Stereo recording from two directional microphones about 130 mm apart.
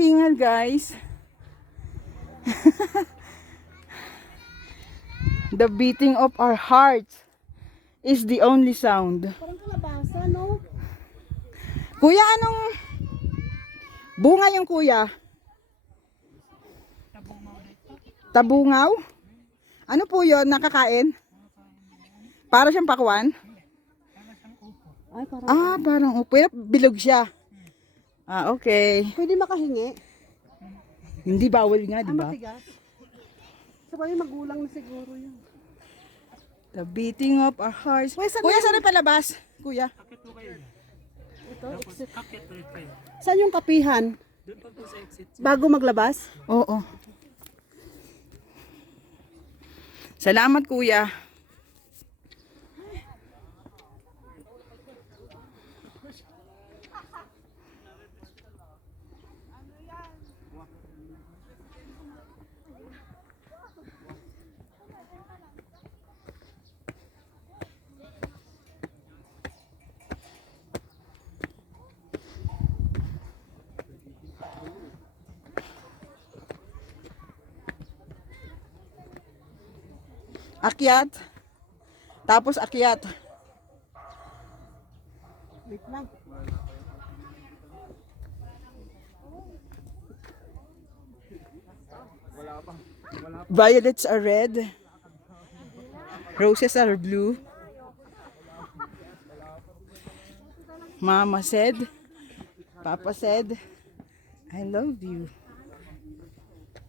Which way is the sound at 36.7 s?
55° left (ahead or behind).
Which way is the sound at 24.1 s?
15° left (ahead or behind).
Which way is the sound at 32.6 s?
50° left (ahead or behind).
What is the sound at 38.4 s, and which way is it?
Speech, 65° left (ahead or behind).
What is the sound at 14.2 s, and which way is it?
A woman's voice, 30° left (ahead or behind).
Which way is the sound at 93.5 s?
25° left (ahead or behind).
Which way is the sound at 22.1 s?
20° left (ahead or behind).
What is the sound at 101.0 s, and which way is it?
A man's voice, 65° left (ahead or behind).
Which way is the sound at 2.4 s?
20° left (ahead or behind).